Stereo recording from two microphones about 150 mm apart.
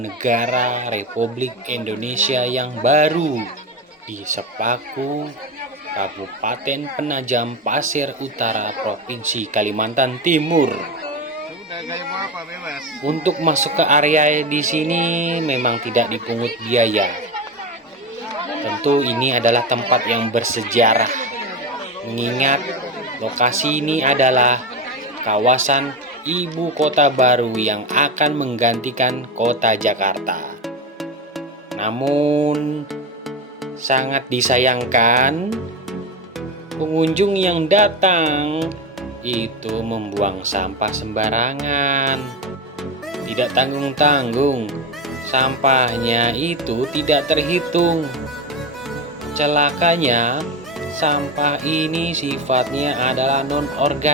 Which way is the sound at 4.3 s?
60° right (ahead or behind).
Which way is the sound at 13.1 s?
50° right (ahead or behind).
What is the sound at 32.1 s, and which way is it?
Speech, 45° right (ahead or behind).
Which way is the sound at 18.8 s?
50° right (ahead or behind).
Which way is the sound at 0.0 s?
60° right (ahead or behind).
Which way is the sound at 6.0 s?
60° right (ahead or behind).